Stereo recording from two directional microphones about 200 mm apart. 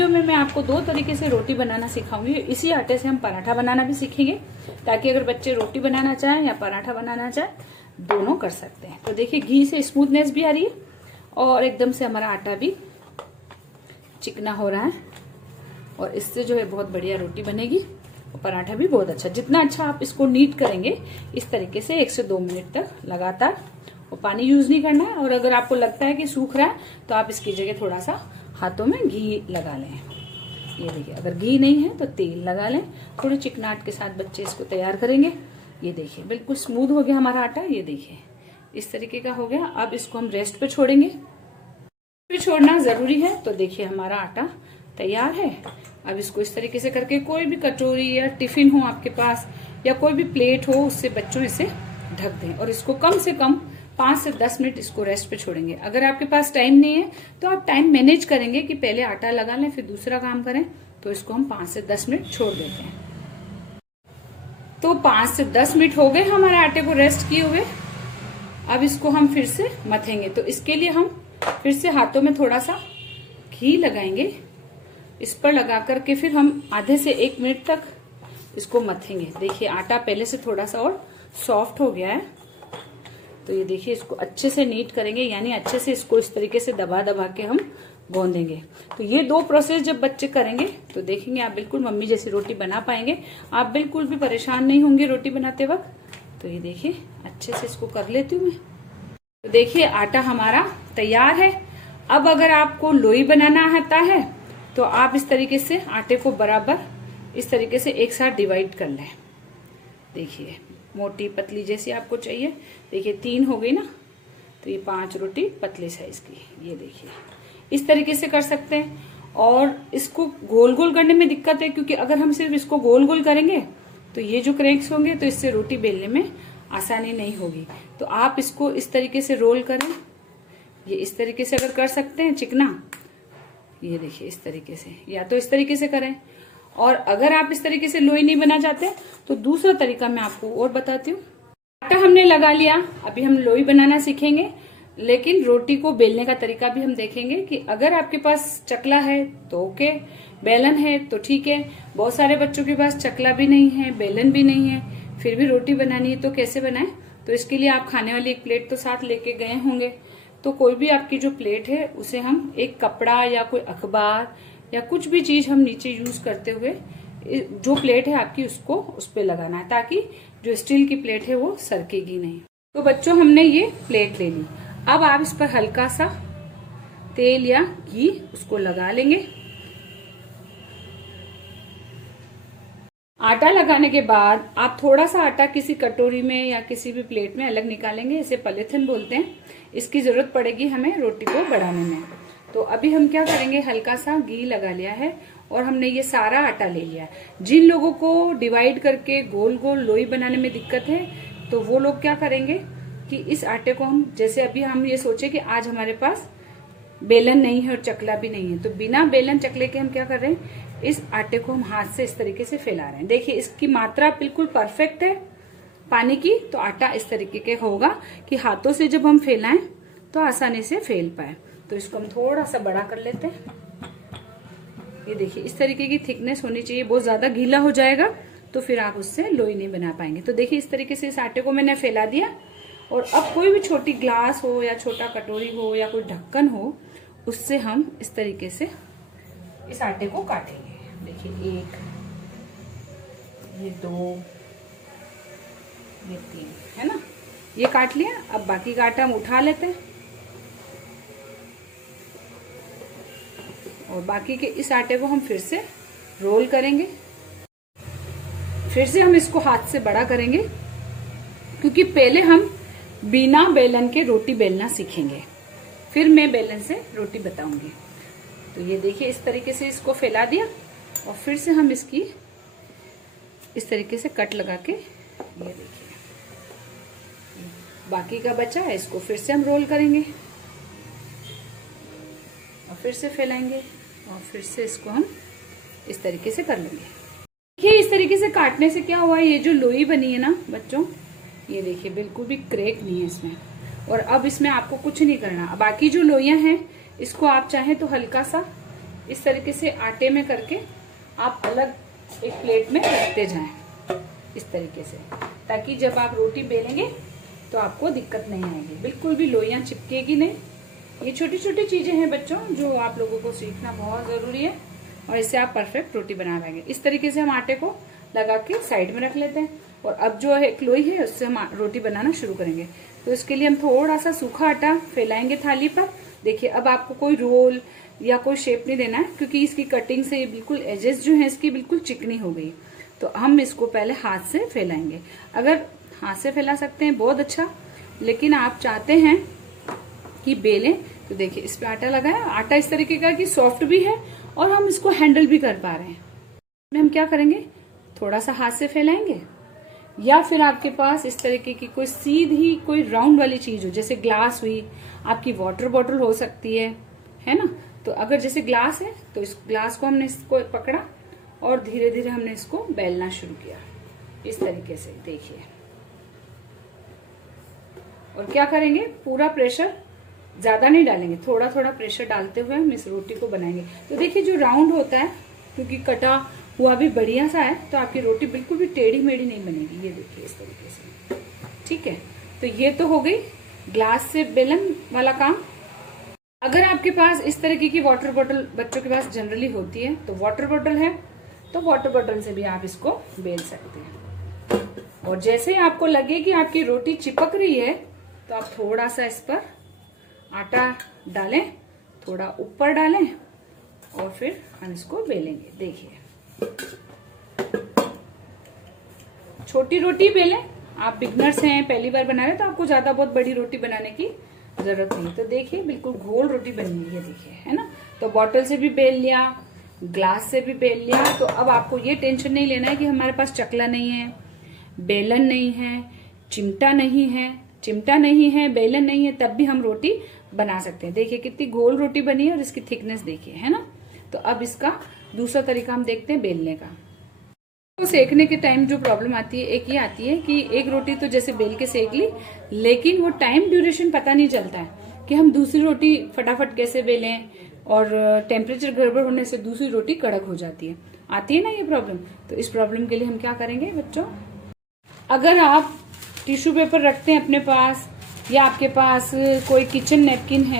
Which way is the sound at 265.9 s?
55° right (ahead or behind).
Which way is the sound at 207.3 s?
35° right (ahead or behind).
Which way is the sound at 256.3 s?
45° right (ahead or behind).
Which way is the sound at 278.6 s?
40° right (ahead or behind).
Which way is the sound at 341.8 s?
50° right (ahead or behind).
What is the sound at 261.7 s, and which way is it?
Speech, 55° right (ahead or behind).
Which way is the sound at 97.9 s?
30° left (ahead or behind).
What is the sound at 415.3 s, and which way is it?
A woman's voice, 55° right (ahead or behind).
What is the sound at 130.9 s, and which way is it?
Speech, 40° left (ahead or behind).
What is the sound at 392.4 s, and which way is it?
A woman's voice, 55° right (ahead or behind).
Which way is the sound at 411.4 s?
55° right (ahead or behind).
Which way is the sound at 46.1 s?
35° left (ahead or behind).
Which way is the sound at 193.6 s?
45° right (ahead or behind).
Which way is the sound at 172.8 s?
50° right (ahead or behind).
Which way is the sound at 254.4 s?
45° right (ahead or behind).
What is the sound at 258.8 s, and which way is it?
Speech, 50° right (ahead or behind).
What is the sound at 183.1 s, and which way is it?
Speech, 25° right (ahead or behind).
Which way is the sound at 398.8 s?
60° right (ahead or behind).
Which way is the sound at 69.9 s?
40° left (ahead or behind).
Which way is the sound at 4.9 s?
25° left (ahead or behind).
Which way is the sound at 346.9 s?
40° right (ahead or behind).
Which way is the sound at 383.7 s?
40° right (ahead or behind).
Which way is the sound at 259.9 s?
50° right (ahead or behind).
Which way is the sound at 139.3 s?
15° left (ahead or behind).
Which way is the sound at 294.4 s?
55° right (ahead or behind).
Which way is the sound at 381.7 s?
55° right (ahead or behind).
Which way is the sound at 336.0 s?
50° right (ahead or behind).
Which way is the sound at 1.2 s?
20° left (ahead or behind).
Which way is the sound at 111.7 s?
40° left (ahead or behind).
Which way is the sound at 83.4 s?
30° left (ahead or behind).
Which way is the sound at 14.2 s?
25° left (ahead or behind).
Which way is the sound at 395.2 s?
55° right (ahead or behind).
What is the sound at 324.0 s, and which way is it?
A woman's voice, 50° right (ahead or behind).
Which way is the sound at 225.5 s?
50° right (ahead or behind).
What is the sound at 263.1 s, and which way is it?
A woman's voice, 35° right (ahead or behind).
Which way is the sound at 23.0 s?
25° left (ahead or behind).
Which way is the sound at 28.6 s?
20° left (ahead or behind).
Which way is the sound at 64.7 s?
40° left (ahead or behind).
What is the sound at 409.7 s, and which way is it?
A woman's voice, 60° right (ahead or behind).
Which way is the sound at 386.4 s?
45° right (ahead or behind).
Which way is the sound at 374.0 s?
55° right (ahead or behind).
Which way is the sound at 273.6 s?
45° right (ahead or behind).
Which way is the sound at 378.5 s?
50° right (ahead or behind).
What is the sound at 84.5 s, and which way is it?
A woman's voice, 30° left (ahead or behind).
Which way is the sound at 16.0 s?
20° left (ahead or behind).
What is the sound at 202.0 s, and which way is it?
A woman's voice, 55° right (ahead or behind).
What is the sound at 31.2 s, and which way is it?
A woman's voice, 20° left (ahead or behind).